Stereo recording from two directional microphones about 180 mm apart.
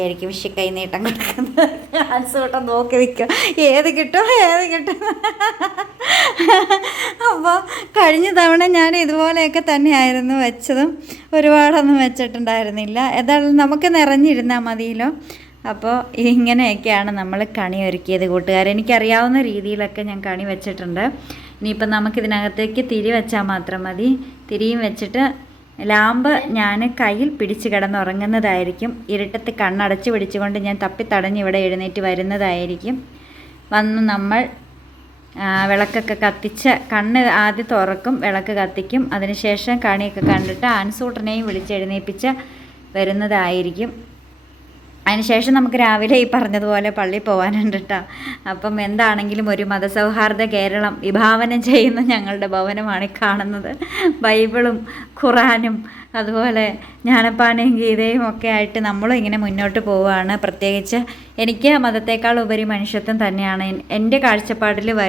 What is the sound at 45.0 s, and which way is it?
A woman's voice, 5° left (ahead or behind).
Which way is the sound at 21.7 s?
Centre (ahead or behind).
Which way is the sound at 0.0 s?
Centre (ahead or behind).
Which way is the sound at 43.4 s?
Centre (ahead or behind).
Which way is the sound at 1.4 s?
20° right (ahead or behind).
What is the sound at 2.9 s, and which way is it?
A woman's voice, 5° right (ahead or behind).